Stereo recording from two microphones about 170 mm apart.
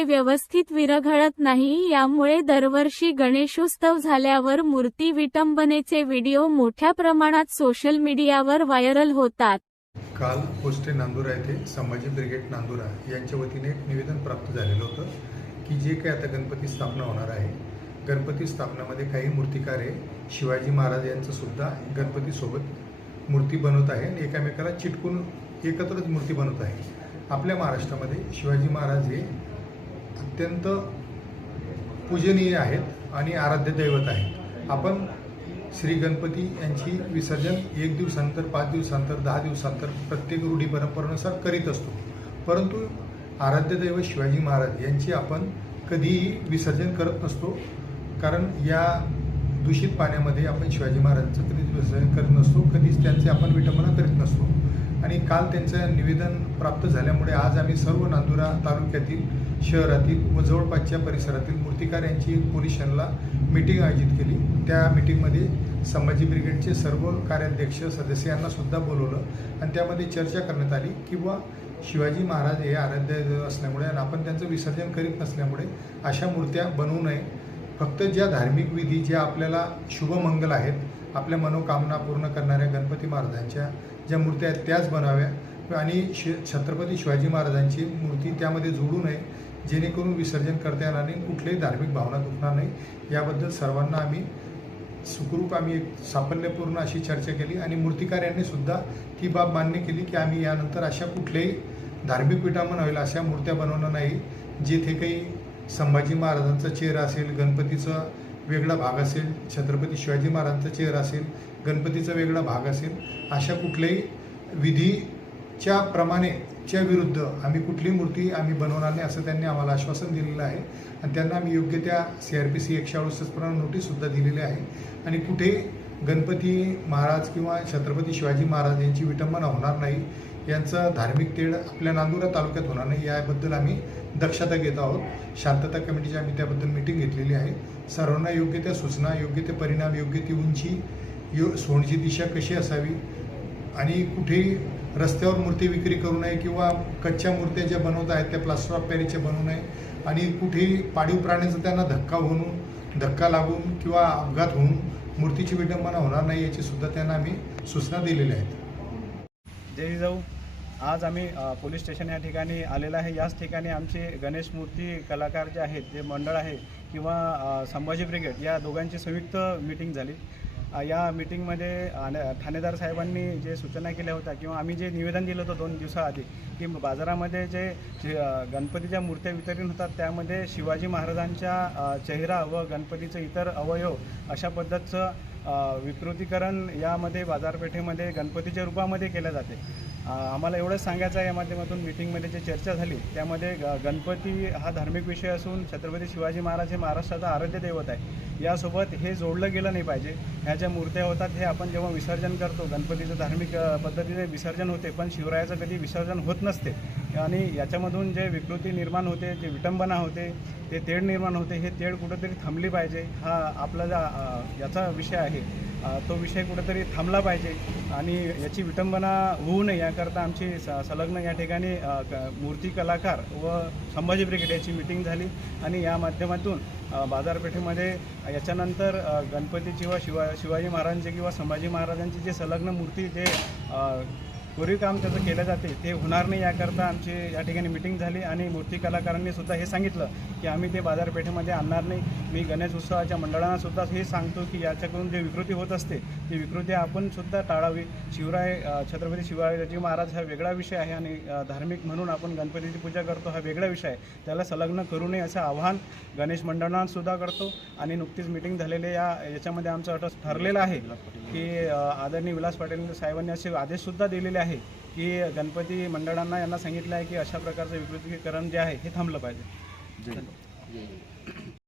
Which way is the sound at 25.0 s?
10° right (ahead or behind).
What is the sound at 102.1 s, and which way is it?
A man's voice, 5° right (ahead or behind).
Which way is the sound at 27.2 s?
5° right (ahead or behind).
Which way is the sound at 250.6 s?
15° right (ahead or behind).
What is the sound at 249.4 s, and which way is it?
A man's voice, centre (ahead or behind).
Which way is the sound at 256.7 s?
20° right (ahead or behind).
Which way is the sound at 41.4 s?
10° right (ahead or behind).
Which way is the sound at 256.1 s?
10° right (ahead or behind).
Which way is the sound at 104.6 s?
10° right (ahead or behind).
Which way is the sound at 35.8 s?
10° right (ahead or behind).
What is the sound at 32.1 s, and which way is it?
A man's voice, 10° right (ahead or behind).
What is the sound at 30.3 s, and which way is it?
A man's voice, 5° right (ahead or behind).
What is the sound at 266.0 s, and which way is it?
A man's voice, 5° right (ahead or behind).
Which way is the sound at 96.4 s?
5° right (ahead or behind).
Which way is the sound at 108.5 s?
10° right (ahead or behind).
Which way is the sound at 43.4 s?
10° right (ahead or behind).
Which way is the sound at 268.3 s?
Centre (ahead or behind).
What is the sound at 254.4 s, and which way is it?
A man's voice, 20° right (ahead or behind).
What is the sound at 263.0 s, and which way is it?
A man's voice, centre (ahead or behind).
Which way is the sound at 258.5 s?
Centre (ahead or behind).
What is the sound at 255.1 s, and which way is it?
A man's voice, centre (ahead or behind).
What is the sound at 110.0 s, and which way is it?
A man's voice, 10° right (ahead or behind).